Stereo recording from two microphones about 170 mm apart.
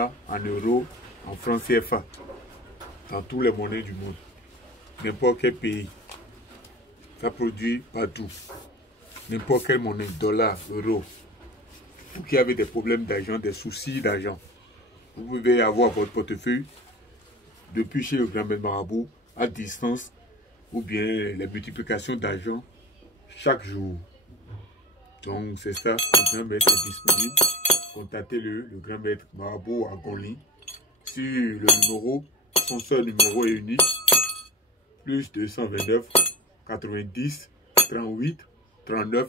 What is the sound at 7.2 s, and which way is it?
Speech, 75° left (ahead or behind).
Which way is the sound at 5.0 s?
80° left.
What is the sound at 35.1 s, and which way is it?
Speech, 65° left (ahead or behind).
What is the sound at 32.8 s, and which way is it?
Speech, 60° left (ahead or behind).